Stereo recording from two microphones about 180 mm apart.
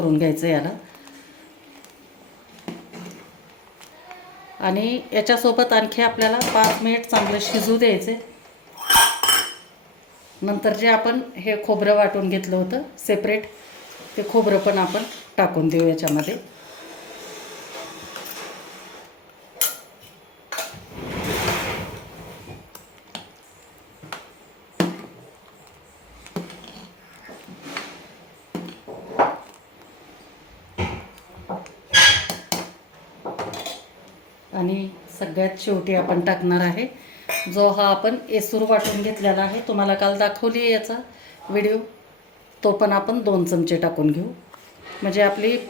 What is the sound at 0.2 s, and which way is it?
Speech, 55° left (ahead or behind).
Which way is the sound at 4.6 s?
55° left (ahead or behind).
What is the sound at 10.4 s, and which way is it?
Speech, 65° left (ahead or behind).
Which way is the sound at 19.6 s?
45° left (ahead or behind).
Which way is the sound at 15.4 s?
55° left (ahead or behind).